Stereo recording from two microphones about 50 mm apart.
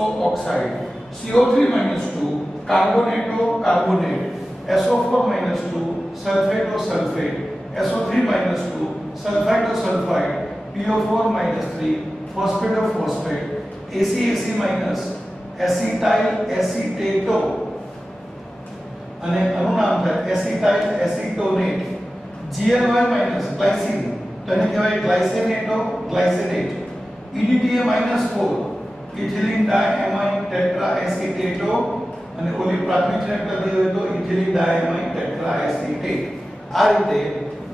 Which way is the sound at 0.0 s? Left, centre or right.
Centre.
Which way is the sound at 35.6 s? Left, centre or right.
Centre.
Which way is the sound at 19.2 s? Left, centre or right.
Centre.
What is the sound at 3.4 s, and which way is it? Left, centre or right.
A man's voice, centre.